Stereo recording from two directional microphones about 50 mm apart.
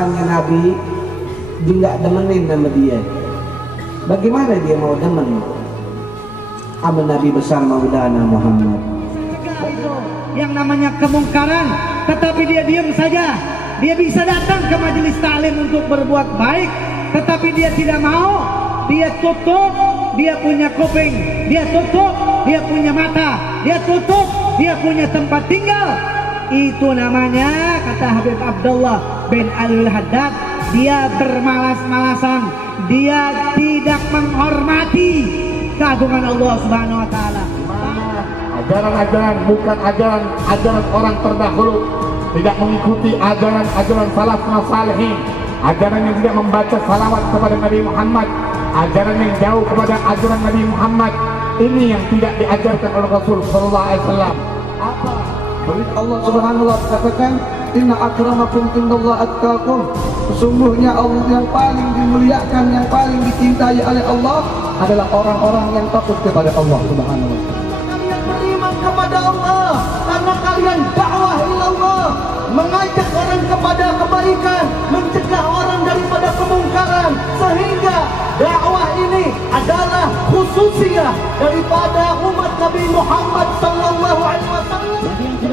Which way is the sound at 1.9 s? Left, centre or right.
Centre.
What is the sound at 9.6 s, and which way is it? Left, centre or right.
A man's voice, right.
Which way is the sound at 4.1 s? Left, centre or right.
Centre.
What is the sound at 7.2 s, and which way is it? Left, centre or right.
A man's voice, centre.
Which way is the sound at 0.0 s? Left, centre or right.
Centre.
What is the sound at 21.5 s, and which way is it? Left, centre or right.
Speech, right.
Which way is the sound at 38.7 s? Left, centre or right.
Centre.